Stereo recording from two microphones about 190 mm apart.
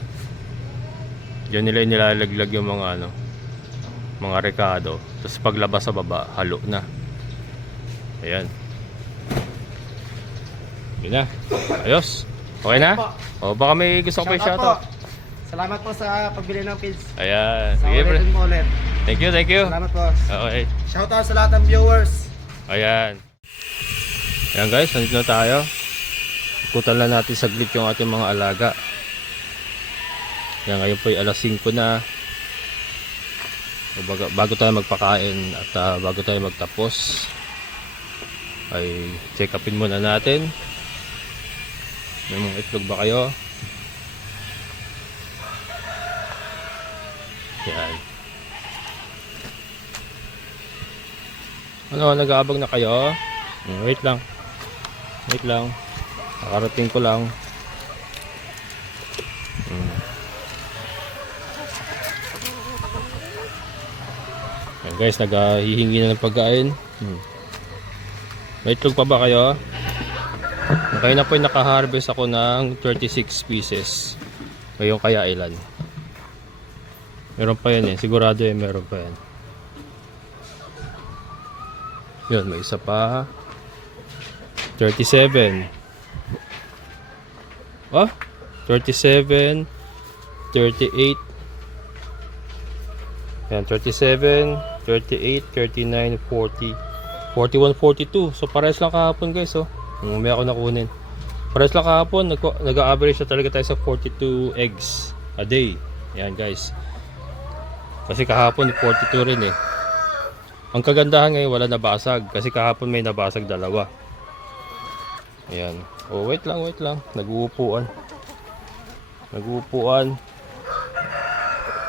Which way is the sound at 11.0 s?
35° right (ahead or behind).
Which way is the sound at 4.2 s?
15° right (ahead or behind).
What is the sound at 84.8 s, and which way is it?
Speech, 35° right (ahead or behind).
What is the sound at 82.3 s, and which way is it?
Speech, 20° right (ahead or behind).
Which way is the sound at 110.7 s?
25° right (ahead or behind).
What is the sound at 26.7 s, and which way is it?
Speech, 15° right (ahead or behind).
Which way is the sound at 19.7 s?
15° right (ahead or behind).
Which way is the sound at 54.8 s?
30° right (ahead or behind).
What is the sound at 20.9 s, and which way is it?
Speech, 65° left (ahead or behind).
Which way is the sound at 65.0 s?
30° right (ahead or behind).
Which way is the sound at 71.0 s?
20° right (ahead or behind).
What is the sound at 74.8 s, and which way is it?
Speech, 15° right (ahead or behind).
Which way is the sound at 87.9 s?
40° right (ahead or behind).